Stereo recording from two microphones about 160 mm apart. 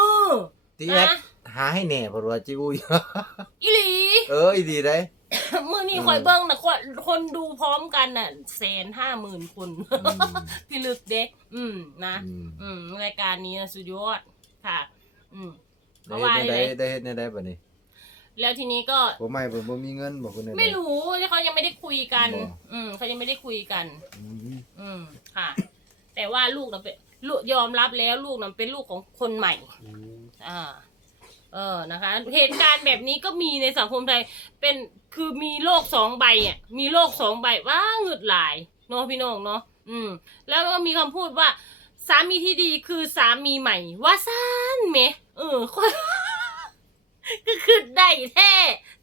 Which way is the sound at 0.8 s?
20° left (ahead or behind).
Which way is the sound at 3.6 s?
20° right (ahead or behind).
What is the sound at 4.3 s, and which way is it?
Speech, 20° left (ahead or behind).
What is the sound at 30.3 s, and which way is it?
A woman's voice, 5° right (ahead or behind).